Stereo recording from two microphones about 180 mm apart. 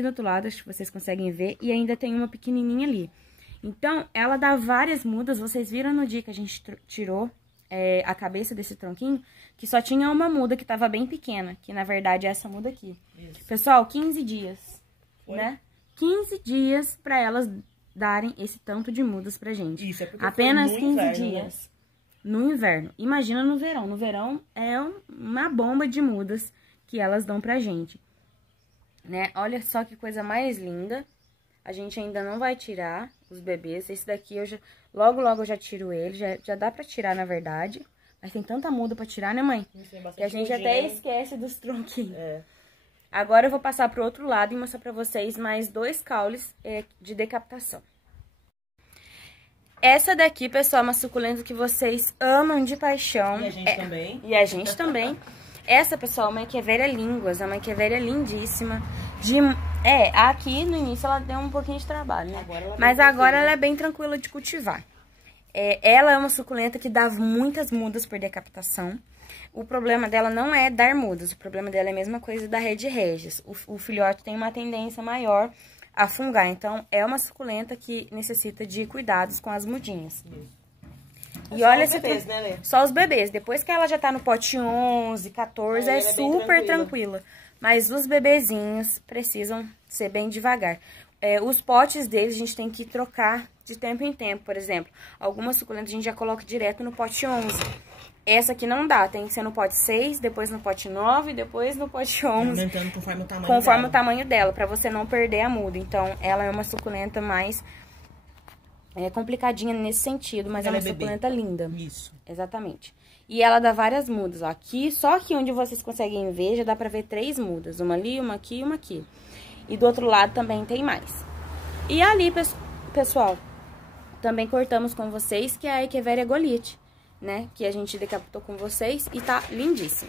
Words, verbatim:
do outro lado, acho que vocês conseguem ver, e ainda tem uma pequenininha ali. Então, ela dá várias mudas, vocês viram no dia que a gente tirou é, a cabeça desse tronquinho, que só tinha uma muda que tava bem pequena, que na verdade é essa muda aqui. Isso. Pessoal, quinze dias, Foi? né? quinze dias pra elas darem esse tanto de mudas pra gente. Isso, é porque Apenas quinze inverno, dias. Né? No inverno. Imagina no verão. No verão é uma bomba de mudas que elas dão pra gente. Né? Olha só que coisa mais linda. A gente ainda não vai tirar os bebês. Esse daqui, eu já, logo, logo eu já tiro ele. Já, já dá pra tirar, na verdade. Mas tem tanta muda pra tirar, né, mãe? Que a gente mudinha. até esquece dos tronquinhos. É. Agora eu vou passar pro outro lado e mostrar pra vocês mais dois caules é, de decapitação. Essa daqui, pessoal, é uma suculenta que vocês amam de paixão. E a gente é, também. E a gente também. Essa, pessoal, é uma Echeveria línguas, é uma Echeveria lindíssima. De, é, aqui no início ela deu um pouquinho de trabalho, né? Agora Mas agora ela é bem tranquila de cultivar. É, ela é uma suculenta que dá muitas mudas por decapitação. O problema dela não é dar mudas, o problema dela é a mesma coisa da Red Regis. O, o filhote tem uma tendência maior a fungar, então é uma suculenta que necessita de cuidados com as mudinhas. É e só olha os bebês, né, Lê? Só os bebês. Depois que ela já tá no pote onze, quatorze, é, é super tranquila. tranquila. Mas os bebezinhos precisam ser bem devagar. É, os potes deles a gente tem que trocar de tempo em tempo, por exemplo. Algumas suculentas a gente já coloca direto no pote onze. Essa aqui não dá, tem que ser no pote seis, depois no pote nove, depois no pote onze. Aumentando conforme o tamanho conforme dela. o tamanho dela, pra você não perder a muda. Então, ela é uma suculenta mais é, complicadinha nesse sentido, mas ela é uma é suculenta linda. Isso. Exatamente. E ela dá várias mudas, ó. Aqui, só que onde vocês conseguem ver, já dá pra ver três mudas. Uma ali, uma aqui e uma aqui. E do outro lado também tem mais. E ali, pessoal, também cortamos com vocês, que é a Echeveria Goliath, né? Que a gente decapitou com vocês e tá lindíssima.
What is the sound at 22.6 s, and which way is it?
Speech, 90° right.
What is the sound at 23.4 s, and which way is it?
A woman's voice, 25° right (ahead or behind).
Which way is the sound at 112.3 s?
Centre (ahead or behind).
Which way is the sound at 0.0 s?
90° right.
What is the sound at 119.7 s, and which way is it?
A woman's voice, 15° left (ahead or behind).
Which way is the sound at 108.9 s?
10° right (ahead or behind).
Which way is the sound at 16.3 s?
10° right (ahead or behind).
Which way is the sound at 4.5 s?
10° right (ahead or behind).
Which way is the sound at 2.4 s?
90° right.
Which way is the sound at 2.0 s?
70° right (ahead or behind).